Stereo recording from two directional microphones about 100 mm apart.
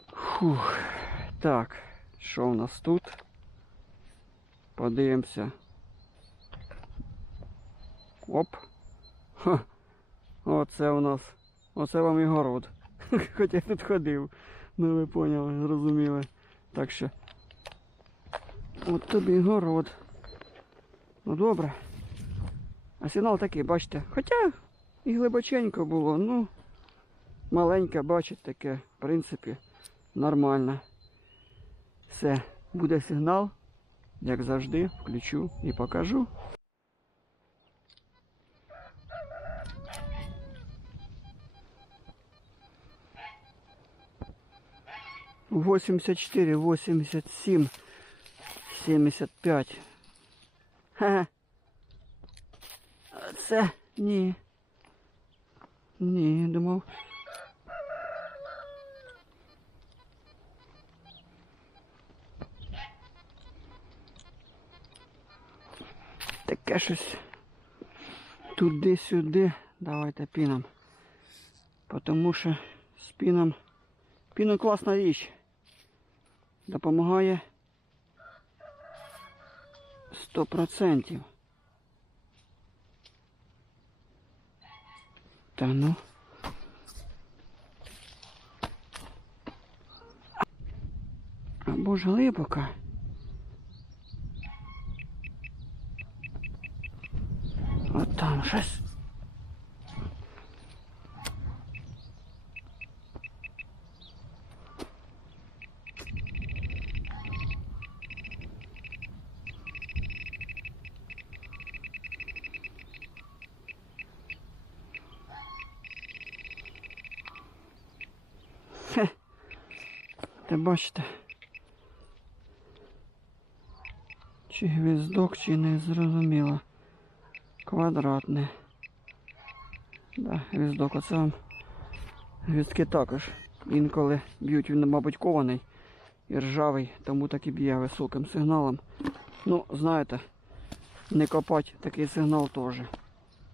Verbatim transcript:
Фух. Так, що в нас тут? Подивимося. Оп. Ха. Оце у нас. Оце вам і город. Хоча я тут ходив. Ну ви поняли, зрозуміли. Так що. От тобі город. Ну добре. А сигнал такий, бачите. Хоча і глибоченько було, ну маленьке, бачите, таке, в принципі, нормально. Все, буде сигнал, як завжди, включу і покажу. восемьдесят четыре, восемьдесят семь, семьдесят пять. Ха-ха. Це ні. Ні, думав. Таке щось туди-сюди. Давайте піном. Тому що з піном... Піном класна річ. Допомагає сто процентів. Та ну. Або ж глибока. От там щось. Ти бачите, чи гвіздок, чи не зрозуміло. Квадратне. Да, гвіздок, оце вам гвіздки також. Інколи б'ють, він, мабуть, кований і ржавий, тому так і б'є високим сигналом. Ну, знаєте, не копати такий сигнал теж.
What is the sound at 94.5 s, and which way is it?
Bird, 25° right (ahead or behind).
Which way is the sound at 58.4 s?
5° left (ahead or behind).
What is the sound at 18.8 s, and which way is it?
Speech, 5° right (ahead or behind).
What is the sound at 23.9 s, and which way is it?
Speech, 15° right (ahead or behind).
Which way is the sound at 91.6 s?
15° right (ahead or behind).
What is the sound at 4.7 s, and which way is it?
Speech, 15° right (ahead or behind).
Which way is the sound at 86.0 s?
5° right (ahead or behind).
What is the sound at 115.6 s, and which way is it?
Frog, 5° right (ahead or behind).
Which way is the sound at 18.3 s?
15° right (ahead or behind).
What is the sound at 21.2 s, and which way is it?
Speech, 15° right (ahead or behind).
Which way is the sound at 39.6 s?
5° right (ahead or behind).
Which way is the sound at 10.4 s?
15° right (ahead or behind).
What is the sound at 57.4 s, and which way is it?
Chicken, 10° left (ahead or behind).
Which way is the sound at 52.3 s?
10° right (ahead or behind).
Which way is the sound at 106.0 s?
10° right (ahead or behind).